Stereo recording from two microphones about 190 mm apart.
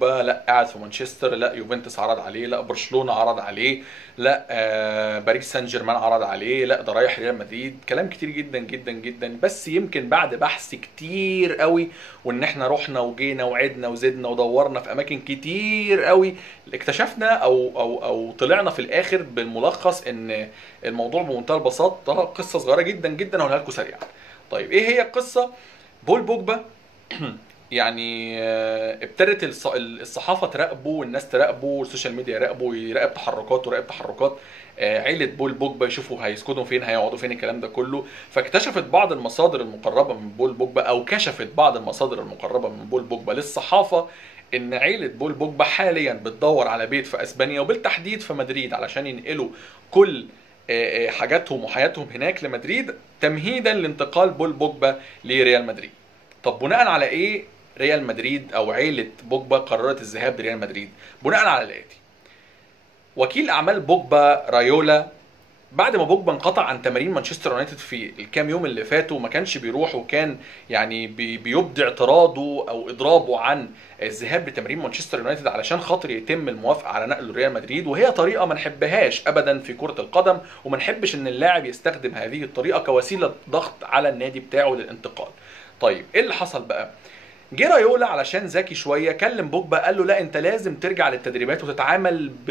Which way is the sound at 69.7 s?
5° right (ahead or behind).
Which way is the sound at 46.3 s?
Centre (ahead or behind).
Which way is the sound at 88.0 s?
Centre (ahead or behind).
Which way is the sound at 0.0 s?
Centre (ahead or behind).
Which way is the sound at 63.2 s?
5° right (ahead or behind).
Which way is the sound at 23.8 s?
5° right (ahead or behind).